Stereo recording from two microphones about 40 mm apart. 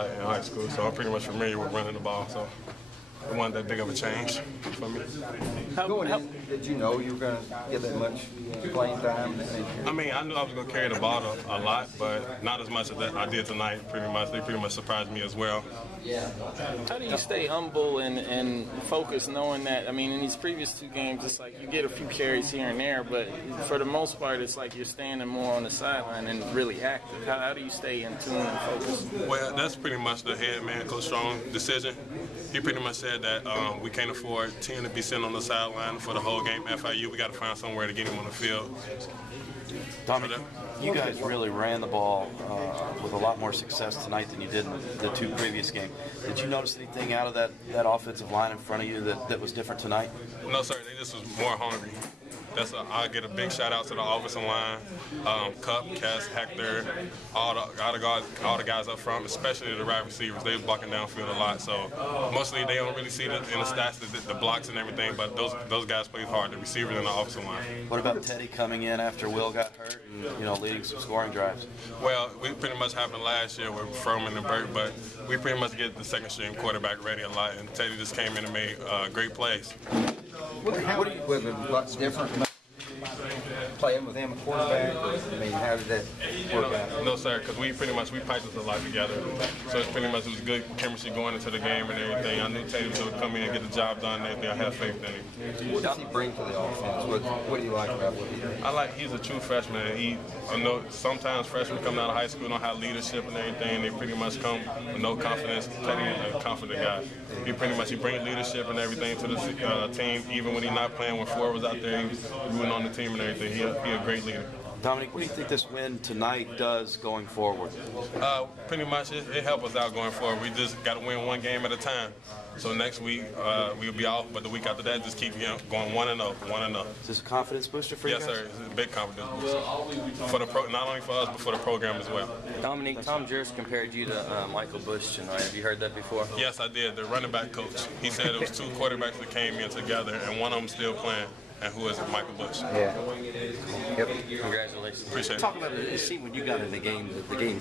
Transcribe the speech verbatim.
In high school, so I'm pretty much familiar with running the ball, so it wasn't that big of a change for me. How, Going how, in, did you know you were going to get that much playing time? I mean, I knew I was going to carry the ball a, a lot, but not as much as that I did tonight. Pretty much, they pretty much surprised me as well. How do you stay humble and, and focused, knowing that, I mean, in these previous two games, it's like you get a few carries here and there, but for the most part, it's like you're standing more on the sideline and really active. How, how do you stay in tune and focused? Well, that's pretty much the head man, Coach Strong, decision. He pretty much said that um, we can't afford Tim to be sitting on the sideline for the whole game. F I U, we got to find somewhere to get him on the field. Tommy, you guys really ran the ball uh, with a lot more success tonight than you did in the two previous games. Did you notice anything out of that, that offensive line in front of you that, that was different tonight? No, sir. They just was more hungry. That's a, I'll get a big shout out to the offensive line, um, Cup, Cass, Hector, all the, all the guys, all the guys up front, especially the wide receivers. They was blocking downfield a lot. So mostly they don't really see the, in the stats the, the blocks and everything, but those those guys played hard, the receivers and the offensive line. What about Teddy coming in after Will got hurt and, you know, leading some scoring drives? Well, we pretty much happened last year with Froman and Burt, but we pretty much get the second string quarterback ready a lot, and Teddy just came in and made uh, great plays. What, what do you, was it what's different playing with him a quarterback? I mean, how did that work out? No, sir, because we pretty much we practiced a lot together. So it's pretty much it was good chemistry going into the game and everything. I knew Teddy would come in and get the job done and everything. I had faith in him. What does he bring to the offense? What, what do you like about what he does? I like he's a true freshman. He, I know sometimes freshmen coming out of high school don't have leadership and everything. They pretty much come with no confidence. Teddy is a confident guy. He pretty much he brings leadership and everything to the uh, team. Even when he's not playing, when Ford was out there, he's rooting on the team and everything. He a, he a great leader. Dominic, what do you think this win tonight does going forward? Uh, pretty much it, it helps us out going forward. We just got to win one game at a time. So next week uh, we'll be off, but the week after that, just keep you know, going one and zero, one and zero. Is this a confidence booster for you? Yes, guys? Sir. It's a big confidence booster for the pro, not only for us but for the program as well. Dominic, Tom Jurst compared you to uh, Michael Bush tonight. Have you heard that before? Yes, I did. The running back coach. He said it was two quarterbacks that came in together, and one of them still playing. And who is it? Michael Bush. Yeah. Yep. Congratulations. Appreciate it. Talk about it. See when you got in the game, the game.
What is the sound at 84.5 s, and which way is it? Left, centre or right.
A man's voice, left.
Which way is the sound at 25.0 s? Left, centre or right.
Right.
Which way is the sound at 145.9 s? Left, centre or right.
Left.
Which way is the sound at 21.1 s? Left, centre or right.
Right.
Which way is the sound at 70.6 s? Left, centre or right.
Left.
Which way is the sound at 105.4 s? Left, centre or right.
Centre.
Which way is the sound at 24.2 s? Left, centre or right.
Right.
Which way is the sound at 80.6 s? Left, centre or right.
Left.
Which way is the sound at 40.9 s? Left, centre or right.
Left.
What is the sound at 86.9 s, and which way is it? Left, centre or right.
Speech, centre.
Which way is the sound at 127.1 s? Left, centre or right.
Left.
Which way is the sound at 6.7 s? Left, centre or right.
Left.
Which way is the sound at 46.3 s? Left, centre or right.
Left.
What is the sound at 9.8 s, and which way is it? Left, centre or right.
A man's voice, centre.